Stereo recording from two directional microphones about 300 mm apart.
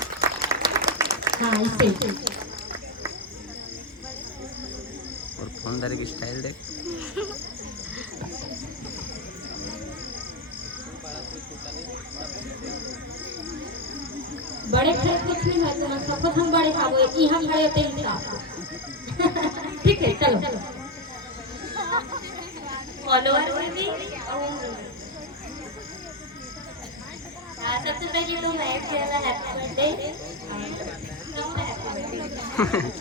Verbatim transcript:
और फोनदारी की स्टाइल देख। बड़े खाए कुछ नहीं है तो सब हम बड़े खाओ ये हम खाए तो ठीक है चलो मनोहर दीदी सबसे पहले तो मैं हैप्पी बर्थडे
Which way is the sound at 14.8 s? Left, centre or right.
Centre.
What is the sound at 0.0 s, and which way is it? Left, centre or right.
Applause, centre.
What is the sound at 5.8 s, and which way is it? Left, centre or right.
A man's voice, centre.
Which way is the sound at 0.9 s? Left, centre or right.
Centre.